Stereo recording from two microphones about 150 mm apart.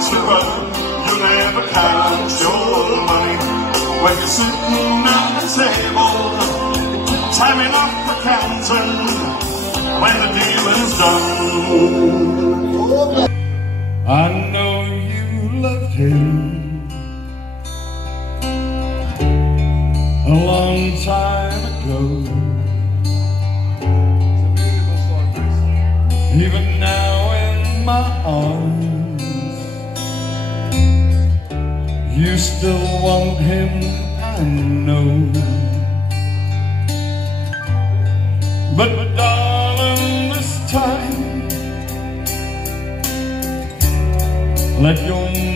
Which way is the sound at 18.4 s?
50° left (ahead or behind).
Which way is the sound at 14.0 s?
50° left (ahead or behind).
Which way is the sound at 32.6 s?
35° left (ahead or behind).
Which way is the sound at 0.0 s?
20° left (ahead or behind).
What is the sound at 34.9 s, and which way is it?
Music, 40° left (ahead or behind).